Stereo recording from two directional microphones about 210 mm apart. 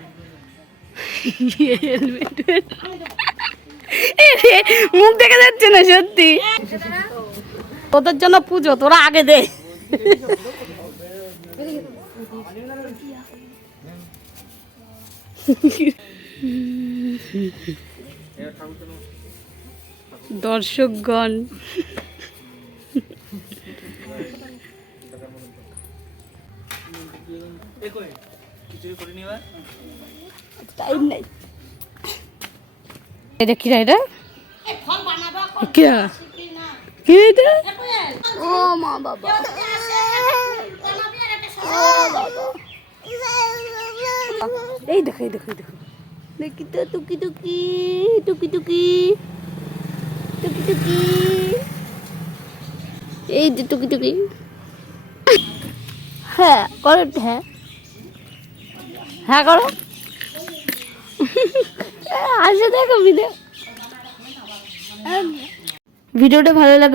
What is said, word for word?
মুখ দেখা যাচ্ছে না সত্যি। তোদের জন্য পুজো, তোরা আগে দে। দর্শকগণ এটা কি এটা কি এটা? ও মা বাবা, এই দেখো এই দেখো এই দেখো দেখি তো টুকি টুকি টুকি টুকি টুকি টুকি, এই যে টুকি টুকি। হ্যাঁ করো, হ্যাঁ হ্যাঁ করো, আসে দেখো ভিডিও। ভিডিওটা ভালো লাগে।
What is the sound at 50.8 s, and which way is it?
Vehicle, 60° left (ahead or behind).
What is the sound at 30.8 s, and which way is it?
A woman's voice, 20° left (ahead or behind).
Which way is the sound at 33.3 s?
5° left (ahead or behind).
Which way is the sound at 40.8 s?
45° left (ahead or behind).